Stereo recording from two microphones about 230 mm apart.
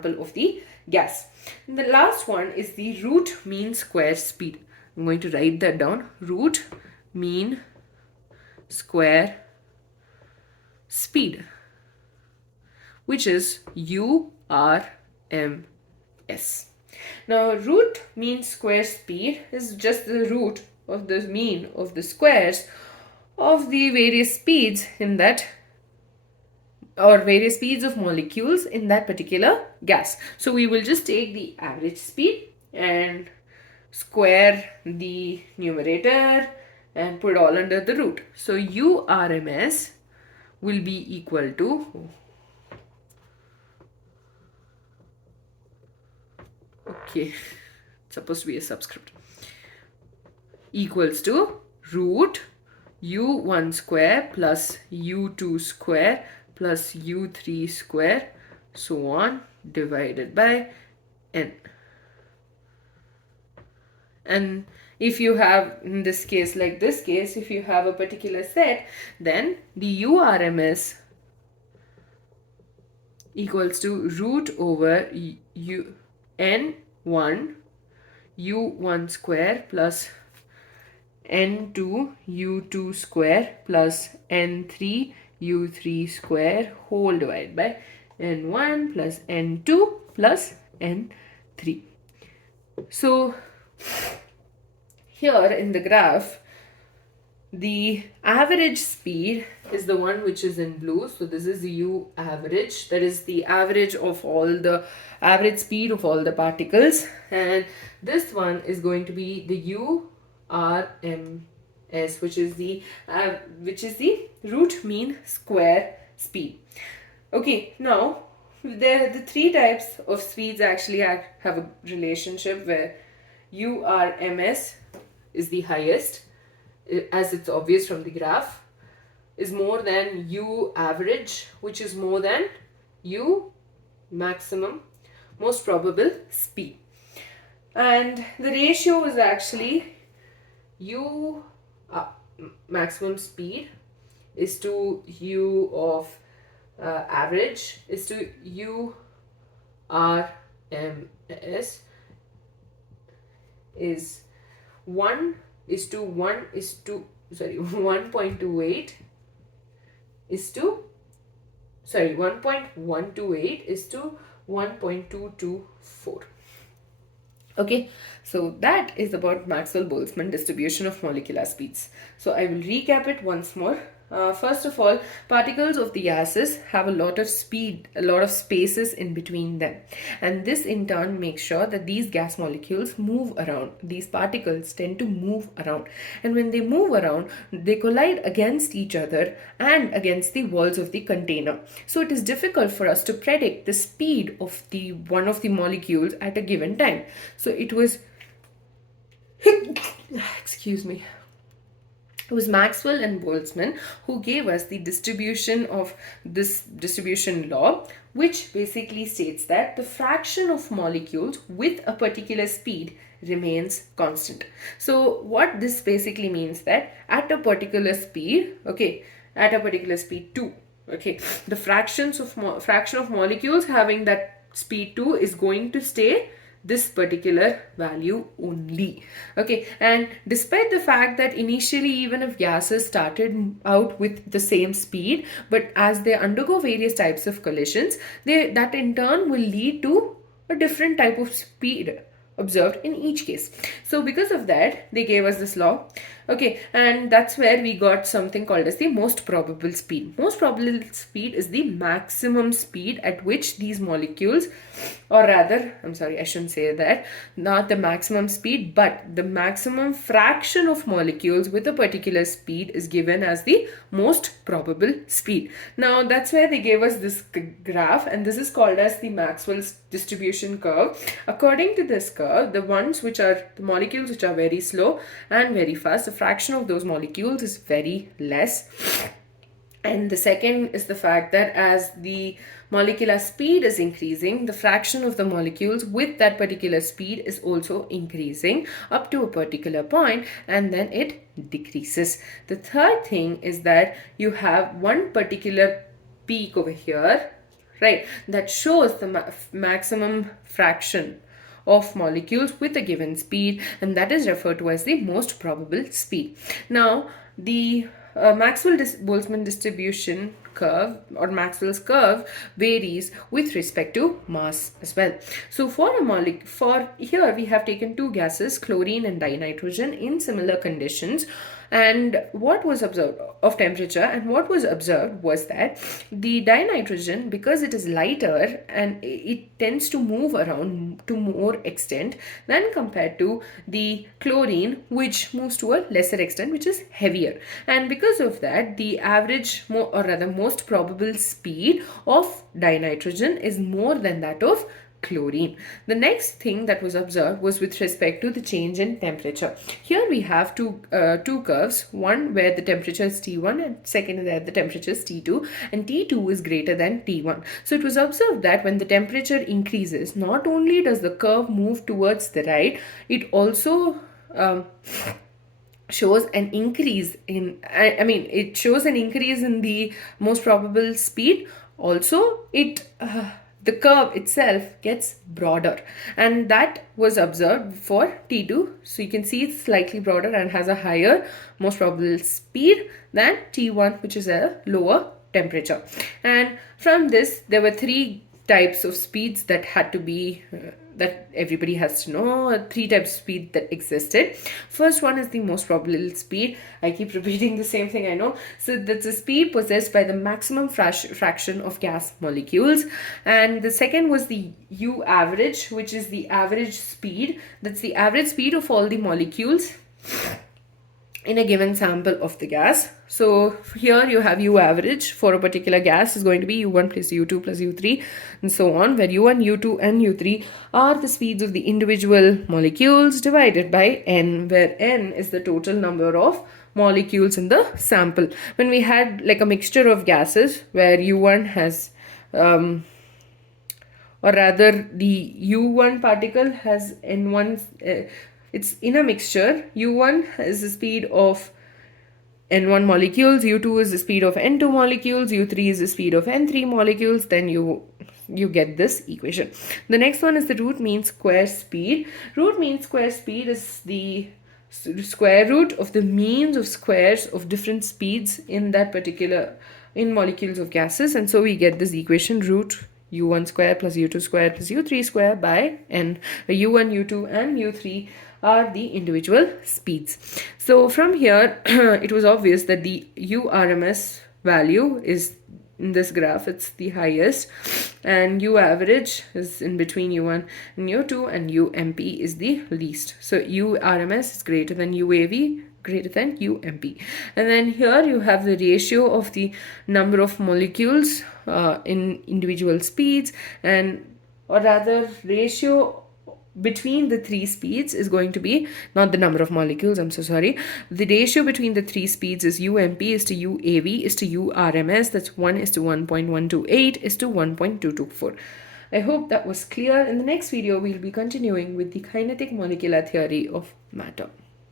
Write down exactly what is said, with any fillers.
of the gas. And the last one is the root mean square speed. I'm going to write that down. Root mean square speed, which is U R M S. Now, root mean square speed is just the root of the mean of the squares of the various speeds in that, or various speeds of molecules in that particular gas. So we will just take the average speed and square the numerator and put it all under the root. So U R M S will be equal to, okay, it's supposed to be a subscript, equals to root U one square plus U two square plus U three square, so on, divided by N. And if you have, in this case, like this case, if you have a particular set, then the U R M S equals to root over U N one U one square plus N two U two square plus N three U three square whole divided by N one plus N two plus N three. So here in the graph, the average speed is the one which is in blue. So this is U average, that is the average of all the average speed of all the particles, and this one is going to be the U R M S, which is the uh, which is the root mean square speed. Okay, now the the three types of speeds actually have, have a relationship where U R M S is the highest, as it's obvious from the graph, is more than U average, which is more than U maximum, most probable speed. And the ratio is actually U uh, maximum speed is to U of uh, average is to U R M S is one is to one is to sorry one point two eight is to sorry one point one two eight is to one point two two four. Okay, so that is about Maxwell-Boltzmann distribution of molecular speeds. So I will recap it once more. Uh, first of all, particles of the gases have a lot of speed, a lot of spaces in between them. And this in turn makes sure that these gas molecules move around. These particles tend to move around. And when they move around, they collide against each other and against the walls of the container. So it is difficult for us to predict the speed of the one of the molecules at a given time. So it was, excuse me. It was Maxwell and Boltzmann who gave us the distribution of this distribution law, which basically states that the fraction of molecules with a particular speed remains constant. So what this basically means that at a particular speed, okay, at a particular speed two, okay, the fractions of mo fraction of molecules having that speed two is going to stay this particular value only. Okay, and despite the fact that initially even if gases started out with the same speed, but as they undergo various types of collisions, they that in turn will lead to a different type of speed observed in each case. So because of that, they gave us this law. Okay, and that's where we got something called as the most probable speed. Most probable speed is the maximum speed at which these molecules, or rather, I'm sorry, I shouldn't say that, not the maximum speed, but the maximum fraction of molecules with a particular speed is given as the most probable speed. Now, that's where they gave us this graph, and this is called as the Maxwell's distribution curve. According to this curve, the ones which are the molecules which are very slow and very fast, the fraction of those molecules is very less. And the second is the fact that as the molecular speed is increasing, the fraction of the molecules with that particular speed is also increasing up to a particular point, and then it decreases. The third thing is that you have one particular peak over here, right, that shows the ma maximum fraction of molecules with a given speed, and that is referred to as the most probable speed. Now, the Uh, Maxwell-Boltzmann distribution curve or Maxwell's curve varies with respect to mass as well. So for a molecule, for here we have taken two gases, chlorine and dinitrogen, in similar conditions, and what was observed of temperature and what was observed was that the dinitrogen, because it is lighter and it tends to move around to more extent than compared to the chlorine, which moves to a lesser extent, which is heavier, and because of that the average more or rather most probable speed of dinitrogen is more than that of chlorine. The next thing that was observed was with respect to the change in temperature. Here we have two uh, two curves, one where the temperature is T one and second where the temperature is T two, and T two is greater than T one. So it was observed that when the temperature increases, not only does the curve move towards the right, it also um, shows an increase in I, I mean it shows an increase in the most probable speed. Also it uh, the curve itself gets broader, and that was observed for T two. So you can see it's slightly broader and has a higher most probable speed than T one, which is a lower temperature. And from this there were three types of speeds that had to be uh, that everybody has to know, three types of speed that existed. First one is the most probable speed. I keep repeating the same thing, I know. So that's a speed possessed by the maximum fraction of gas molecules. And the second was the U average, which is the average speed. That's the average speed of all the molecules in a given sample of the gas. So here you have U average for a particular gas is going to be U one plus U two plus U three and so on, where U one, U two and U three are the speeds of the individual molecules divided by N, where N is the total number of molecules in the sample. When we had like a mixture of gases where U one has um, or rather the U one particle has N one, uh, it's in a mixture. U one is the speed of N one molecules, U two is the speed of N two molecules, U three is the speed of N three molecules, then you you get this equation. The next one is the root mean square speed. Root mean square speed is the square root of the means of squares of different speeds in that particular in molecules of gases, and so we get this equation root U one square plus U two square plus U three square by N, where U one, U two and U three are the individual speeds. So from here it was obvious that the U R M S value is in this graph, it's the highest, and U average is in between U one and U two, and U M P is the least. So U R M S is greater than U A V, greater than U M P. And then here you have the ratio of the number of molecules uh, in individual speeds, and or rather ratio between the three speeds is going to be not the number of molecules, I'm so sorry. The ratio between the three speeds is U M P is to U A V is to U R M S. That's one is to one point one two eight is to one point two two four. I hope that was clear. In the next video, we'll be continuing with the kinetic molecular theory of matter.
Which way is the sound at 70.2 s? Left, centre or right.
Left.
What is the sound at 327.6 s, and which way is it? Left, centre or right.
A woman's voice, left.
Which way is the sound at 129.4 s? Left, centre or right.
Left.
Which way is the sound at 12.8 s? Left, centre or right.
Left.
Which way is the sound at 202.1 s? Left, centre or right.
Left.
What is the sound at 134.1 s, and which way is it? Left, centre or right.
A woman's voice, left.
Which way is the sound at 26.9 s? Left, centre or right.
Left.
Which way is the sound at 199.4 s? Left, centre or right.
Left.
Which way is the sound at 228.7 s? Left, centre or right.
Left.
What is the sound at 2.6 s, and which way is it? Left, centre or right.
Speech, left.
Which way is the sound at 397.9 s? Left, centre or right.
Left.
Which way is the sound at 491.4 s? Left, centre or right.
Left.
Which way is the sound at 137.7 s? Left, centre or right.
Left.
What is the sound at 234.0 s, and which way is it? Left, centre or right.
A woman's voice, left.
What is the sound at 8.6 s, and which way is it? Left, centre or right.
Speech, left.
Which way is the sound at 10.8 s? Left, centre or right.
Left.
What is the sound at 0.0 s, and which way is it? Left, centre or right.
Speech, left.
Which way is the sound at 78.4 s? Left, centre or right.
Left.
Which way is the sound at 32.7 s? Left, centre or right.
Left.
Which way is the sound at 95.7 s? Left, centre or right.
Left.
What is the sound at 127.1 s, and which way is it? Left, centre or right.
A woman's voice, left.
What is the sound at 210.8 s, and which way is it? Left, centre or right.
Speech, left.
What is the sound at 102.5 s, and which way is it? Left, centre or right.
Speech, left.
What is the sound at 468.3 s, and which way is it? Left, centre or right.
Speech, left.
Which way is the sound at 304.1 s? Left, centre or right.
Left.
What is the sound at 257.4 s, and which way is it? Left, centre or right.
Speech, left.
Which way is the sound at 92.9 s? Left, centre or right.
Left.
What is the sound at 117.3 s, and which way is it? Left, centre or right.
A woman's voice, left.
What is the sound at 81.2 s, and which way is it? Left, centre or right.
Speech, left.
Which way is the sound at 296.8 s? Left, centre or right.
Left.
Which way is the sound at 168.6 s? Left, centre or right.
Left.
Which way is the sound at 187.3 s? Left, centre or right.
Left.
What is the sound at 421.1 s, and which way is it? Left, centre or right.
A woman's voice, left.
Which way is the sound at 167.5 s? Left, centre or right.
Left.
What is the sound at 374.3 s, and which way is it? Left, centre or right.
A woman's voice, left.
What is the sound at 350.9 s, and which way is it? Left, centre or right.
Speech, left.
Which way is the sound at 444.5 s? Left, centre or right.
Left.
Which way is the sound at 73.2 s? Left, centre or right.
Left.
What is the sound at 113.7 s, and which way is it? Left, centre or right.
Speech, left.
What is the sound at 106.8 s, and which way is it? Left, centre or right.
Speech, left.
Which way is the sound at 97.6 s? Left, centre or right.
Left.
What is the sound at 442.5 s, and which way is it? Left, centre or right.
A woman's voice, left.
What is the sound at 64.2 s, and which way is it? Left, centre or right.
Speech, left.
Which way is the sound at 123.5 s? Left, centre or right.
Left.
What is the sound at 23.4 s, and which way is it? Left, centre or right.
Speech, left.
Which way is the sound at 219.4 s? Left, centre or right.
Left.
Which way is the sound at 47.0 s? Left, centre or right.
Left.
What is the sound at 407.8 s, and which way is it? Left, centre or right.
Speech, left.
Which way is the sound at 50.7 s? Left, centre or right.
Left.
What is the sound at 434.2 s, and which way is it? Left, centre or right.
Speech, left.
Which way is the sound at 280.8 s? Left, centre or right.
Left.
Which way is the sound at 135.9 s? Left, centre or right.
Left.